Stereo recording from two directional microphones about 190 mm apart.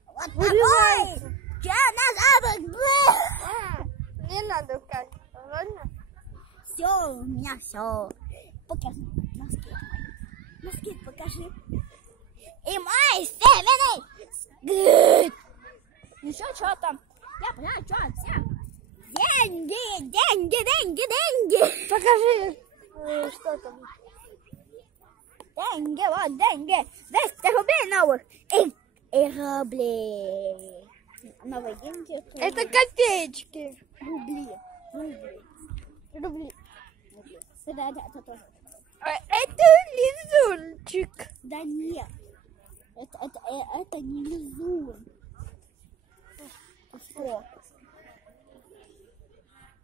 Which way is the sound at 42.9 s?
20° left (ahead or behind).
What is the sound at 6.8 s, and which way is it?
Speech, 30° left (ahead or behind).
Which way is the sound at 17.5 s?
50° left (ahead or behind).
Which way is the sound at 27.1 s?
10° right (ahead or behind).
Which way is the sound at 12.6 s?
40° right (ahead or behind).